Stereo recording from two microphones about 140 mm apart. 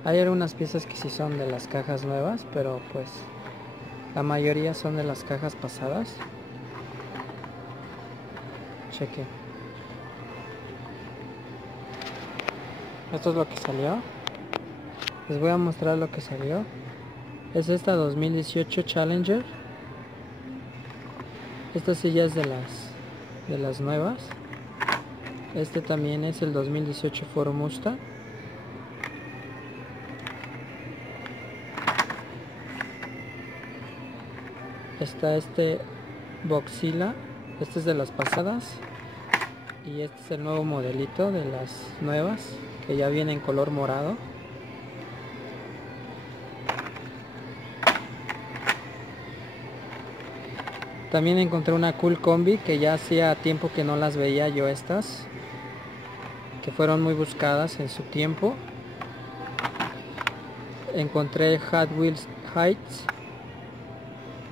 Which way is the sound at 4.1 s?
25° right (ahead or behind).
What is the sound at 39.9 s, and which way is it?
Speech, 35° right (ahead or behind).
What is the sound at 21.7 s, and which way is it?
Speech, 35° right (ahead or behind).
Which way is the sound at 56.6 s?
30° right (ahead or behind).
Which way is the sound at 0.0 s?
30° right (ahead or behind).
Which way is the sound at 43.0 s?
35° right (ahead or behind).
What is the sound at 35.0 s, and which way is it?
Speech, 35° right (ahead or behind).